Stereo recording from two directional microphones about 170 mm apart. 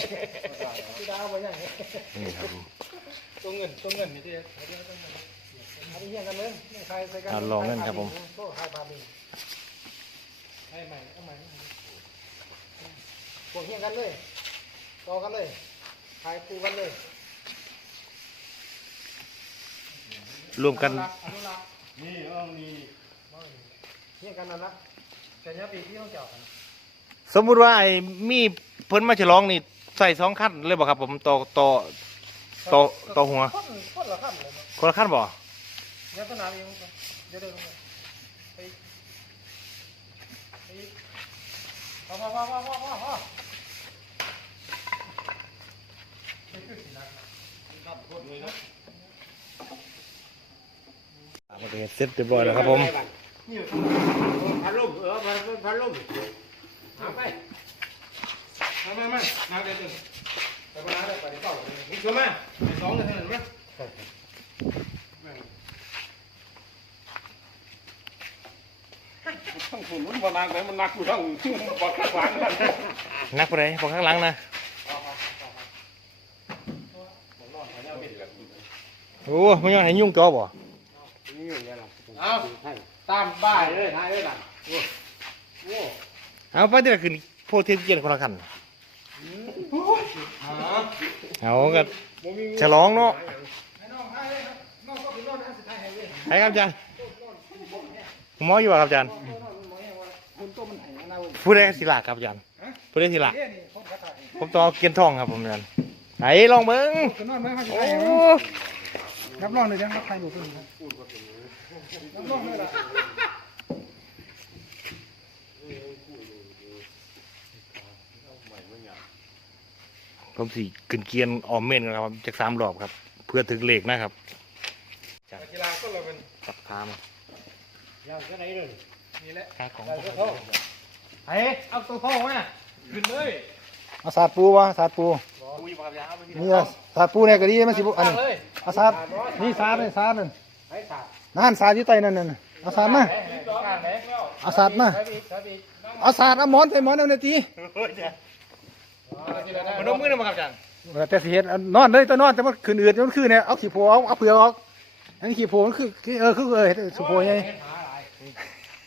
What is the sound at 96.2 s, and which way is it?
Speech, 30° right (ahead or behind).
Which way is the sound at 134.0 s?
20° right (ahead or behind).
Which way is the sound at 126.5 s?
35° left (ahead or behind).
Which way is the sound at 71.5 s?
5° left (ahead or behind).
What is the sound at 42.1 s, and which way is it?
Speech, 5° right (ahead or behind).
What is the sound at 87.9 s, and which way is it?
Speech, 30° right (ahead or behind).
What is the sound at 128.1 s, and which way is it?
Speech, 40° right (ahead or behind).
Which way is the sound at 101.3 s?
15° right (ahead or behind).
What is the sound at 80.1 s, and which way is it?
Speech, 20° right (ahead or behind).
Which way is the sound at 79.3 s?
40° right (ahead or behind).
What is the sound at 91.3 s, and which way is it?
Speech, 40° right (ahead or behind).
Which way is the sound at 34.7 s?
15° left (ahead or behind).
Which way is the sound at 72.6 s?
65° left (ahead or behind).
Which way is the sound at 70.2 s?
10° right (ahead or behind).